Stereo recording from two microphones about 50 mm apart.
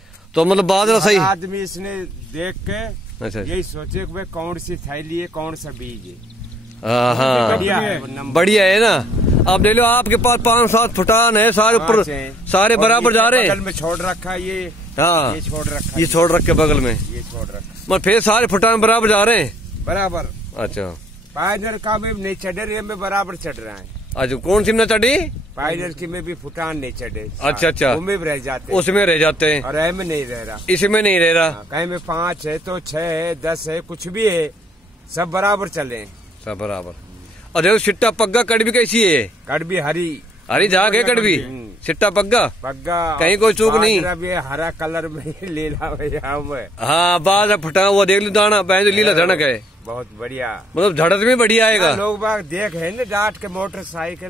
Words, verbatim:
तो मतलब बाजरा सही आदमी इसने देख के अच्छा यही सोचे कि कौन सी थैली है, कौन सा बीज है। हाँ बढ़िया है, बढ़िया है ना। अब ले लो आपके पास पाँच सात फुटान है, सारे ऊपर सारे बराबर जा रहे हैं। बगल में छोड़ रखा ये, हाँ ये छोड़ रखा, ये छोड़ रखे बगल में, ये छोड़ रखा, मतलब फिर सारे फुटान बराबर जा रहे हैं बराबर। अच्छा पायदल का में नहीं चढ़े रहे, में बराबर चढ़ रहा है। अच्छा कौन सी में चढ़ी? पायदल की में भी फुटान नहीं चढ़े। अच्छा अच्छा उसमें रह जाते, उसमें रह जाते हैं और में नहीं रह रहा, इसमें नहीं रह रहा। कहीं में पाँच है तो छह है, दस है, कुछ भी है, सब बराबर चले, सब बराबर। और सिट्टा पग्गा कड़वी कैसी है? कड़वी हरी हरी झाग है, कड़वी सिट्टा पग्गा पग्गा कहीं कोई चूक नहीं। हरा कलर में लीला में, हाँ बाज फटा वो देख लो दाना पहन लीला धड़क है, बहुत बढ़िया, मतलब झड़क में बढ़िया आएगा। लोग बाग देख है ना डांट के मोटरसाइकिल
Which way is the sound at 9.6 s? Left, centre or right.
Left.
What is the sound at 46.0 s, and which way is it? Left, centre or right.
A man's voice, right.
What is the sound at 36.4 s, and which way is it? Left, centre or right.
A man's voice, centre.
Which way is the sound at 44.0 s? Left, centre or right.
Right.